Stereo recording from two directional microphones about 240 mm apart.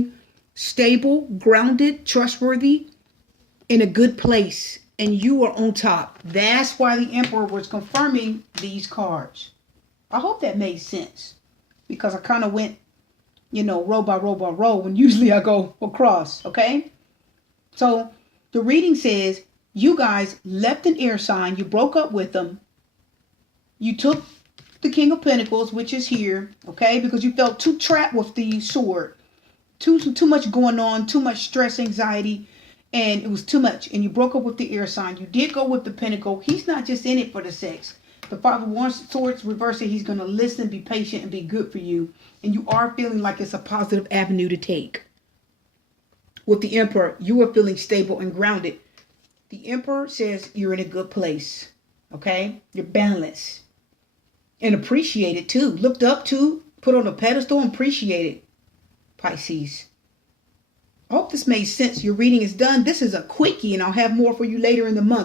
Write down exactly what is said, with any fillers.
stable, grounded, trustworthy, in a good place. And you are on top. That's why the Emperor was confirming these cards. I hope that made sense. Because I kind of went, you know, row by row by row when usually I go across. Okay? So the reading says, you guys left an air sign. You broke up with them. You took the King of Pentacles, which is here. Okay? Because you felt too trapped with the sword. Too, too much going on. Too much stress, anxiety. And it was too much. And you broke up with the air sign. You did go with the Pentacle. He's not just in it for the sex. The Five of Swords reverse it. He's going to listen, be patient, and be good for you. And you are feeling like it's a positive avenue to take. With the Emperor, you are feeling stable and grounded. The Emperor says you're in a good place. Okay? You're balanced. And appreciated too. Looked up to. Put on a pedestal and appreciated. Pisces. I hope this made sense. Your reading is done. This is a quickie, and I'll have more for you later in the month.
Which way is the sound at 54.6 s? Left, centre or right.
Right.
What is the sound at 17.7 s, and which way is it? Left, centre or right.
A man's voice, right.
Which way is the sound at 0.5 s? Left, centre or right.
Right.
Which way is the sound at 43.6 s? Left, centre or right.
Right.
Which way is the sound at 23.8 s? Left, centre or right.
Right.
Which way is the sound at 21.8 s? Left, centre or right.
Right.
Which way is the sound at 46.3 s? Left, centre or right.
Right.